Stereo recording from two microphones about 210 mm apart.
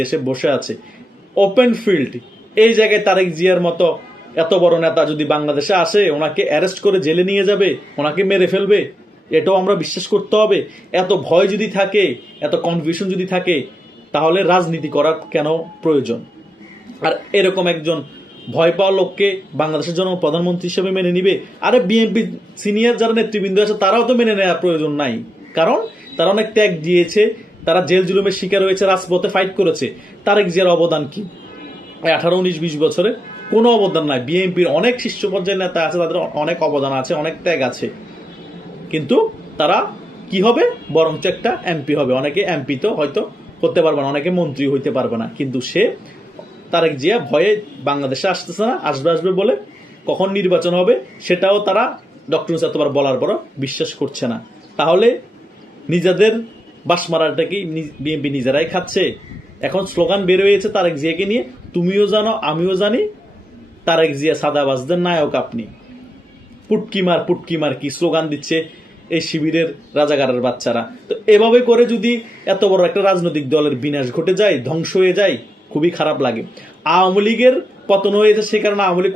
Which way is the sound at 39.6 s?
5° right (ahead or behind).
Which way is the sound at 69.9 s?
5° right (ahead or behind).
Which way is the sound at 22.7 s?
5° right (ahead or behind).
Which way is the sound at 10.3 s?
40° right (ahead or behind).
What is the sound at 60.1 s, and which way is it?
Speech, 5° right (ahead or behind).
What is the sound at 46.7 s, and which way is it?
A man's voice, 5° right (ahead or behind).